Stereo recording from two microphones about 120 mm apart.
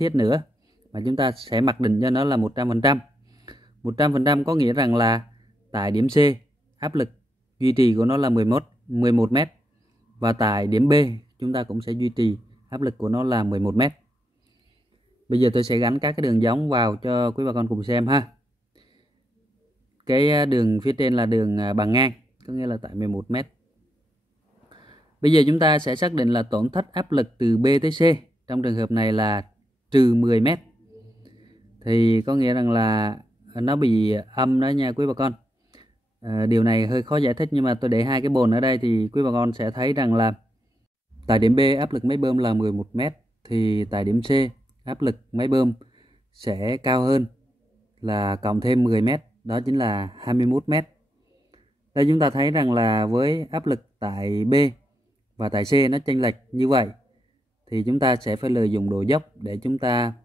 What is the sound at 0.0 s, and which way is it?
Speech, 35° right (ahead or behind).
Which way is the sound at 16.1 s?
35° right (ahead or behind).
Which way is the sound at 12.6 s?
35° right (ahead or behind).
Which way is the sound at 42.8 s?
30° right (ahead or behind).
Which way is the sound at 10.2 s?
35° right (ahead or behind).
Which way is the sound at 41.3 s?
40° right (ahead or behind).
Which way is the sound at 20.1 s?
40° right (ahead or behind).